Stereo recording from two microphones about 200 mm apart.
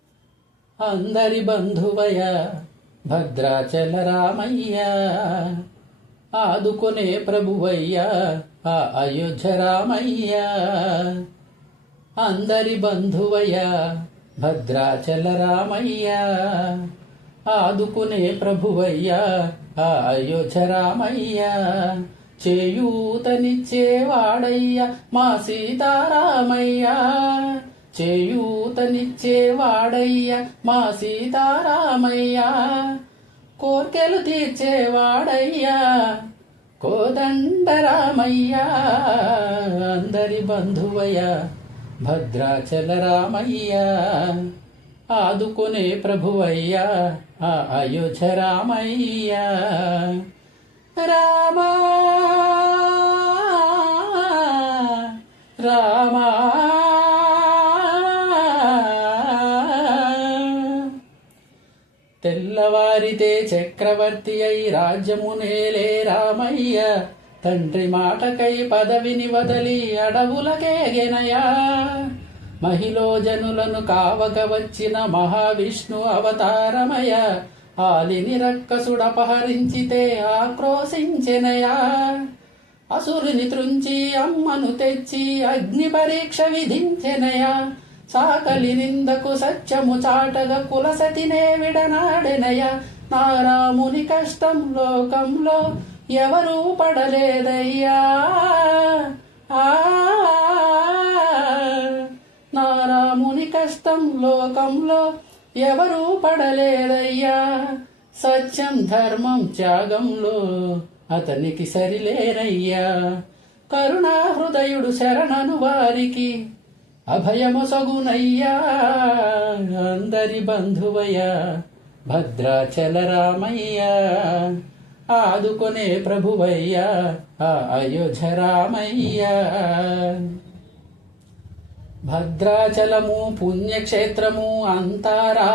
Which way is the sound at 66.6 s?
30° right (ahead or behind).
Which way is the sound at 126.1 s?
30° right (ahead or behind).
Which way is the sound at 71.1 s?
30° right (ahead or behind).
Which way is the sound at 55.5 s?
30° right (ahead or behind).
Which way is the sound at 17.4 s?
30° right (ahead or behind).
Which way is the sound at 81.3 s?
30° right (ahead or behind).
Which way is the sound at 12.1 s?
30° right (ahead or behind).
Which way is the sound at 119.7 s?
30° right (ahead or behind).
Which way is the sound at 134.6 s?
30° right (ahead or behind).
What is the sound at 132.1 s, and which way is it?
Speech, 30° right (ahead or behind).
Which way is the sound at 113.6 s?
30° right (ahead or behind).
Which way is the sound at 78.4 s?
30° right (ahead or behind).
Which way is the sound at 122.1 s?
30° right (ahead or behind).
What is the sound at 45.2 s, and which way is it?
Music, 30° right (ahead or behind).